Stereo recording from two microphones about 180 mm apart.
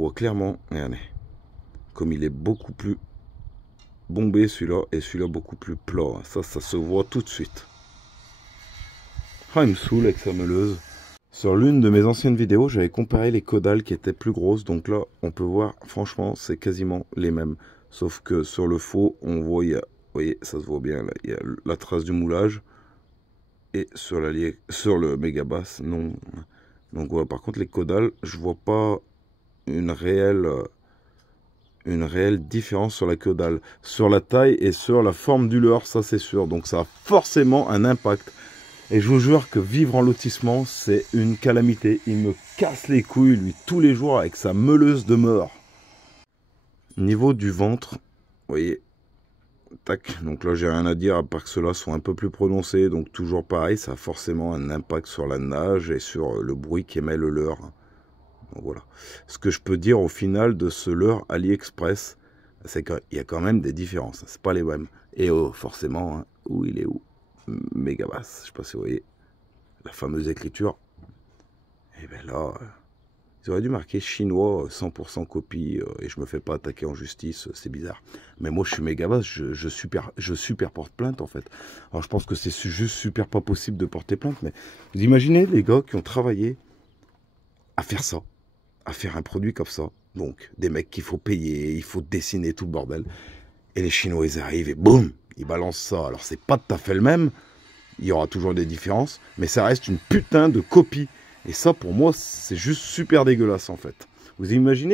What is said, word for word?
Clairement, regardez, comme il est beaucoup plus bombé celui-là et celui-là beaucoup plus plat. Ça, ça se voit tout de suite. Ah, il me saoule avec sa meuleuse. Sur l'une de mes anciennes vidéos, j'avais comparé les caudales qui étaient plus grosses. Donc là, on peut voir, franchement, c'est quasiment les mêmes. Sauf que sur le faux, on voit, il y a, vous voyez, ça se voit bien, là, il y a la trace du moulage. Et sur, la, sur le méga basse, non. Donc voilà, par contre, les caudales, je vois pas une réelle, une réelle différence sur la caudale. Sur la taille et sur la forme du leurre, ça c'est sûr. Donc ça a forcément un impact. Et je vous jure que vivre en lotissement, c'est une calamité. Il me casse les couilles, lui, tous les jours avec sa meuleuse de mort. Niveau du ventre, vous voyez, tac. Donc là, j'ai rien à dire, à part que ceux-là sont un peu plus prononcés. Donc toujours pareil, ça a forcément un impact sur la nage et sur le bruit qu'émet le leurre. Donc voilà. Ce que je peux dire au final de ce leurre AliExpress, c'est qu'il y a quand même des différences. C'est pas les mêmes. Et oh, forcément, hein, où il est où? Méga basse, je sais pas si vous voyez la fameuse écriture. Et bien là, euh, ils auraient dû marquer chinois cent pour cent copie euh, et je me fais pas attaquer en justice, euh, c'est bizarre. Mais moi je suis méga basse, je, je, super, je super porte plainte en fait. Alors je pense que c'est juste super pas possible de porter plainte, mais vous imaginez les gars qui ont travaillé à faire ça, à faire un produit comme ça. Donc des mecs qu'il faut payer, il faut dessiner tout le bordel. Et les Chinois ils arrivent et boum, ils balancent ça. Alors c'est pas tout à fait le même, il y aura toujours des différences, mais ça reste une putain de copie. Et ça pour moi c'est juste super dégueulasse en fait. Vous imaginez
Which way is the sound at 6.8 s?
15° left (ahead or behind).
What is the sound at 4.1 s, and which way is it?
Speech, centre (ahead or behind).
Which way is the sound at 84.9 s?
35° left (ahead or behind).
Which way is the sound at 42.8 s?
Centre (ahead or behind).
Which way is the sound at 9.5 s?
5° left (ahead or behind).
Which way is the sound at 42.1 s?
15° right (ahead or behind).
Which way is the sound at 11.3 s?
25° left (ahead or behind).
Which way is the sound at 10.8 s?
20° right (ahead or behind).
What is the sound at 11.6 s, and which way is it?
Speech, 10° left (ahead or behind).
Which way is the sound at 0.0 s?
Centre (ahead or behind).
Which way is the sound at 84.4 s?
15° left (ahead or behind).